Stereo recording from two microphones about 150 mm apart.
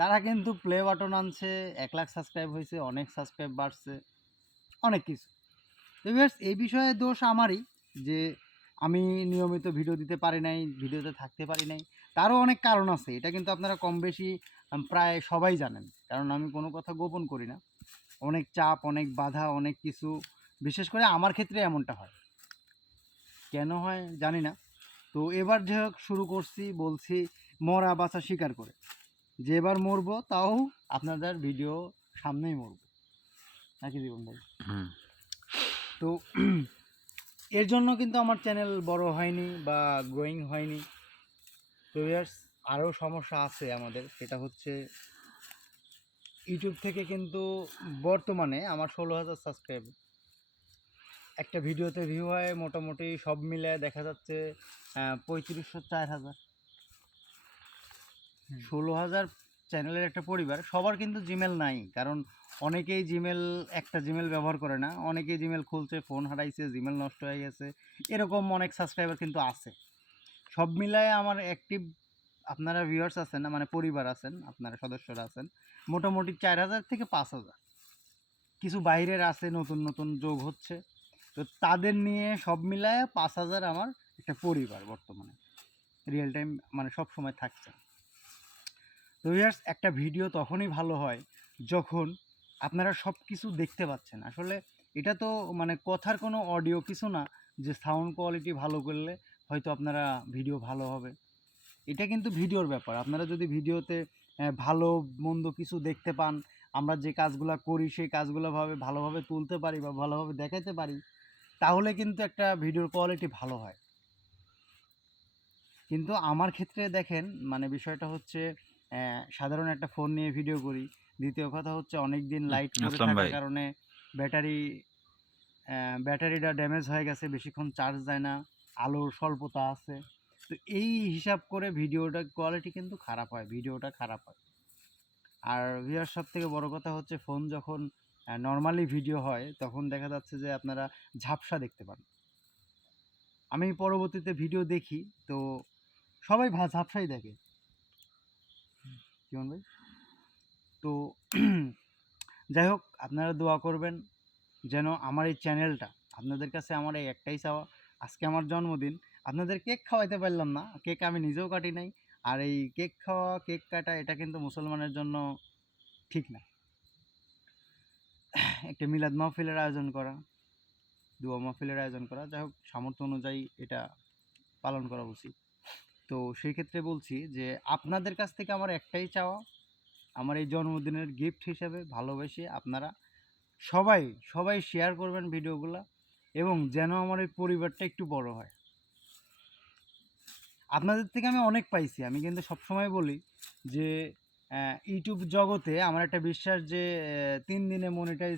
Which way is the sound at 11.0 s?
55° left (ahead or behind).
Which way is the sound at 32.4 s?
20° left (ahead or behind).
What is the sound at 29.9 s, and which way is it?
Speech, 20° left (ahead or behind).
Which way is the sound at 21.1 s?
30° left (ahead or behind).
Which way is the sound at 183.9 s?
50° left (ahead or behind).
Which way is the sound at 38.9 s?
40° left (ahead or behind).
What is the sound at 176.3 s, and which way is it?
Speech, 50° left (ahead or behind).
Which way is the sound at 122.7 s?
10° left (ahead or behind).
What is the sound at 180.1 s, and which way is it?
Speech, 45° left (ahead or behind).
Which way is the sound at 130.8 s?
45° left (ahead or behind).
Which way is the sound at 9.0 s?
35° left (ahead or behind).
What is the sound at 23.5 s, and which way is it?
Speech, 35° left (ahead or behind).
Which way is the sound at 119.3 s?
50° left (ahead or behind).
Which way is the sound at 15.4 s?
30° left (ahead or behind).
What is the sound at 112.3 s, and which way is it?
Speech, 35° left (ahead or behind).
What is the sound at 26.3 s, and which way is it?
Speech, 30° left (ahead or behind).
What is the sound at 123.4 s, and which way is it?
Speech, 50° left (ahead or behind).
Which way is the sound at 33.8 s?
20° left (ahead or behind).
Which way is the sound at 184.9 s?
35° left (ahead or behind).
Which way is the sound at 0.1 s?
30° left (ahead or behind).